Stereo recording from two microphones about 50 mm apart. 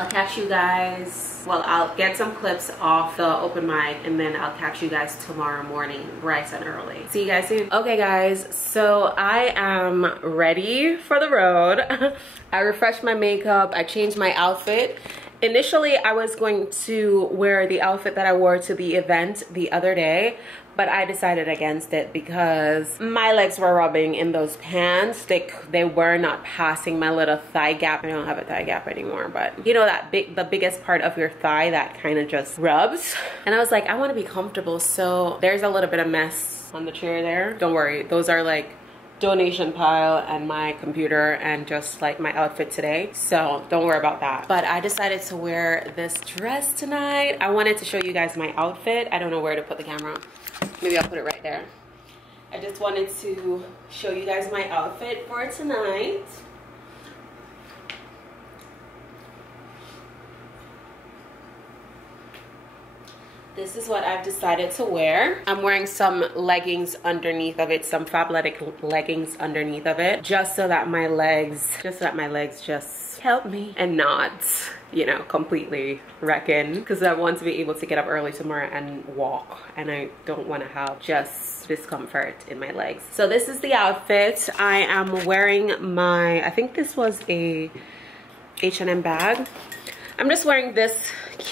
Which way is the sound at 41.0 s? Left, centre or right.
Centre.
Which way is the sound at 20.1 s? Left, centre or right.
Right.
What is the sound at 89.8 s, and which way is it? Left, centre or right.
Cutlery, centre.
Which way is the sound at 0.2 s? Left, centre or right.
Centre.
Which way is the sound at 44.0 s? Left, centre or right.
Centre.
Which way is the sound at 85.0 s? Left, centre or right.
Right.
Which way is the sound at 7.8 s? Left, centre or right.
Right.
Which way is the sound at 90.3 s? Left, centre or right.
Left.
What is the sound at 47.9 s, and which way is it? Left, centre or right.
Speech, centre.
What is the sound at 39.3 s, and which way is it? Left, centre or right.
Speech, right.